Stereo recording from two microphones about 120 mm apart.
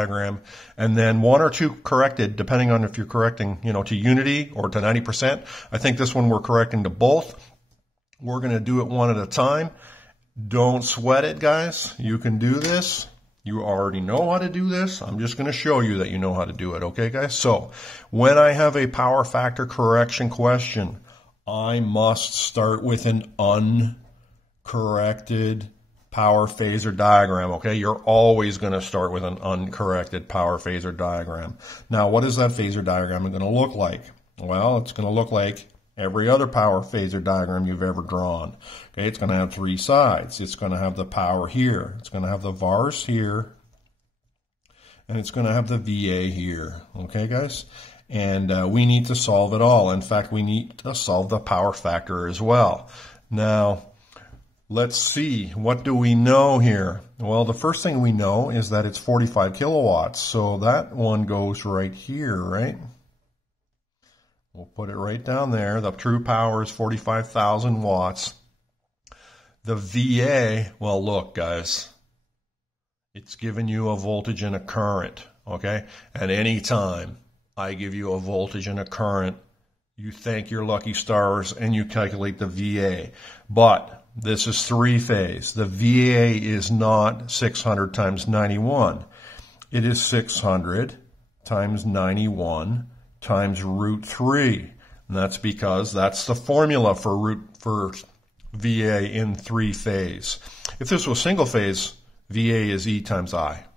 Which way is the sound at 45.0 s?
60° left (ahead or behind).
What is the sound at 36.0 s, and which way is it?
Speech, 40° left (ahead or behind).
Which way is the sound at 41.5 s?
50° left (ahead or behind).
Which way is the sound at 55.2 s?
10° left (ahead or behind).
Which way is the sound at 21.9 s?
40° left (ahead or behind).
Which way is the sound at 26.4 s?
40° left (ahead or behind).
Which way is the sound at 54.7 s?
30° left (ahead or behind).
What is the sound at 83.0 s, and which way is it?
Speech, 10° left (ahead or behind).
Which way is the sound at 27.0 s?
Centre (ahead or behind).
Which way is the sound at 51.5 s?
Centre (ahead or behind).